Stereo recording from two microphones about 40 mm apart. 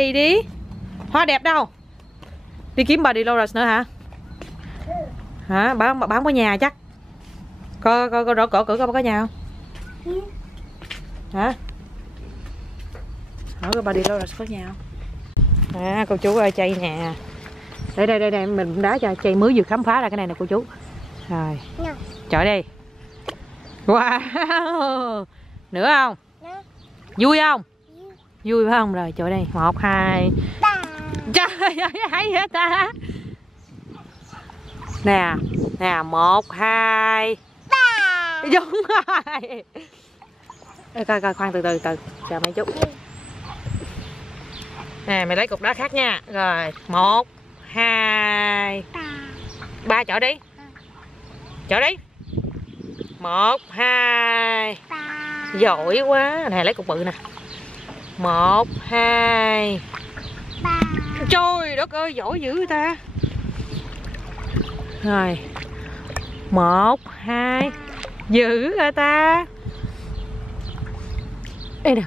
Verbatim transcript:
Đi đi. Hoa đẹp đâu? Đi kiếm bà đi lâu rồi nữa hả? Hả? Bán bán ở nhà chắc. Coi coi coi rõ cửa cửa coi có nhà không? Hả? Hỏi coi bà đi lâu rồi có nhà không? À, cô chú ơi, chay nè. Đây đây đây đây mình đá cho chay mới vừa khám phá ra cái này nè cô chú. Rồi. Chọi đi. Wow. Nữa không? Vui không? Vui phải không? Rồi chọi đây. Một hai. Trời ơi hay hết ta. Nè, nè một hai. Đúng rồi. Ê, coi coi khoan từ từ từ chờ mấy chút. Nè mày lấy cục đá khác nha. Rồi một hai ba chọi đi. Chọi đi. Một hai. Giỏi quá. Nè lấy cục bự nè. Một hai. Trời đất ơi giỏi dữ ta. Rồi một hai. Dữ rồi ta. Đây nè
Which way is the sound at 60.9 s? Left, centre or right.
Centre.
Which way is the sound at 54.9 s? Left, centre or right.
Centre.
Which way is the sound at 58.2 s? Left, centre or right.
Left.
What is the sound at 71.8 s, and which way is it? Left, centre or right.
A woman's voice, left.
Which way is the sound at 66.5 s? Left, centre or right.
Centre.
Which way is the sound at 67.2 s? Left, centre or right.
Centre.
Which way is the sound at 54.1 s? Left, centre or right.
Left.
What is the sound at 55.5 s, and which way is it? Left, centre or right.
Speech, left.